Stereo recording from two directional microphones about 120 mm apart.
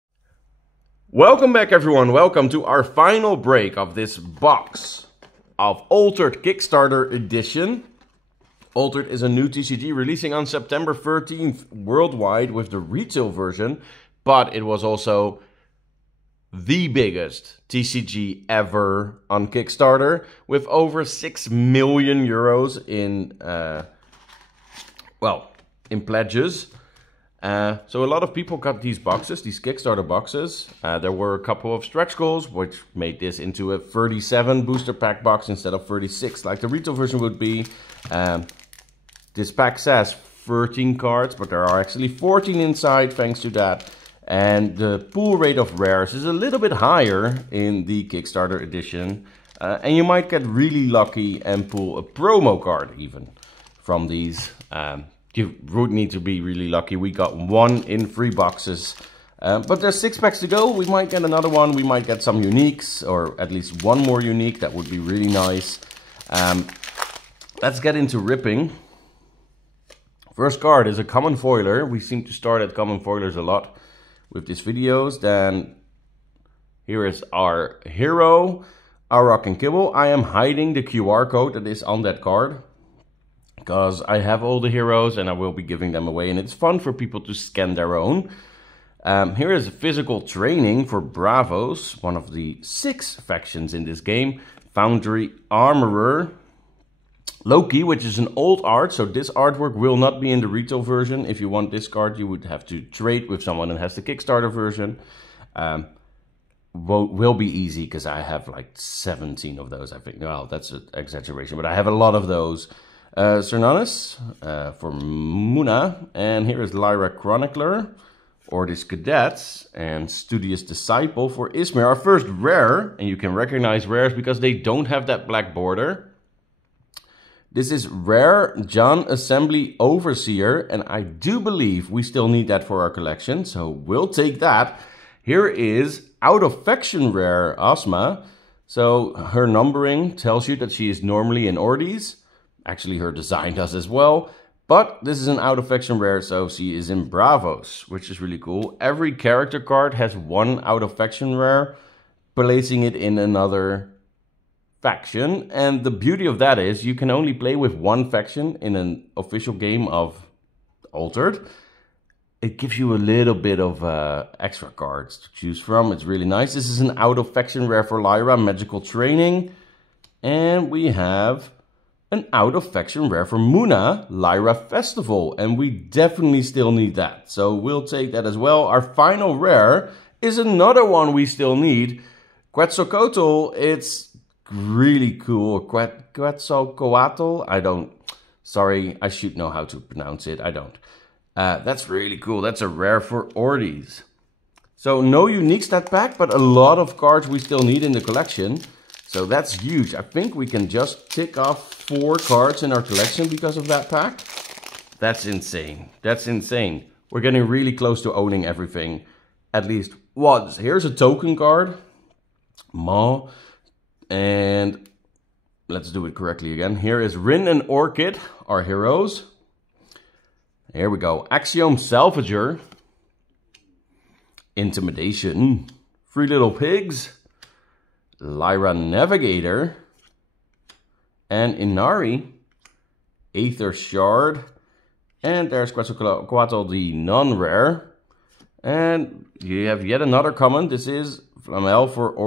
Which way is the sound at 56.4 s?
5° left (ahead or behind).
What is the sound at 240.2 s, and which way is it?
Speech, 35° left (ahead or behind).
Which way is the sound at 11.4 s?
45° left (ahead or behind).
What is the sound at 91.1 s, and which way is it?
Speech, centre (ahead or behind).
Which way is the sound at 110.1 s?
40° left (ahead or behind).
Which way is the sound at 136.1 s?
25° left (ahead or behind).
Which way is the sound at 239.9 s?
15° left (ahead or behind).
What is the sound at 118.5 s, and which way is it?
Speech, 25° left (ahead or behind).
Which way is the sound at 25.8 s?
15° right (ahead or behind).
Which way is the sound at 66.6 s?
10° left (ahead or behind).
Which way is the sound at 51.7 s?
15° left (ahead or behind).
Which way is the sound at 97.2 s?
35° left (ahead or behind).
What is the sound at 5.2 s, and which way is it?
Speech, 20° left (ahead or behind).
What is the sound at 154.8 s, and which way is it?
Speech, 25° left (ahead or behind).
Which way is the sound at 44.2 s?
30° left (ahead or behind).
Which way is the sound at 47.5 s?
30° left (ahead or behind).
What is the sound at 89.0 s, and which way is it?
Speech, 30° left (ahead or behind).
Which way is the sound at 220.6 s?
30° left (ahead or behind).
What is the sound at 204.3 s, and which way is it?
Crumpling, centre (ahead or behind).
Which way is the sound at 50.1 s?
20° left (ahead or behind).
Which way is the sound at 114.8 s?
40° left (ahead or behind).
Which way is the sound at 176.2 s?
45° left (ahead or behind).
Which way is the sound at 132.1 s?
40° left (ahead or behind).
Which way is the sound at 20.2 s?
10° left (ahead or behind).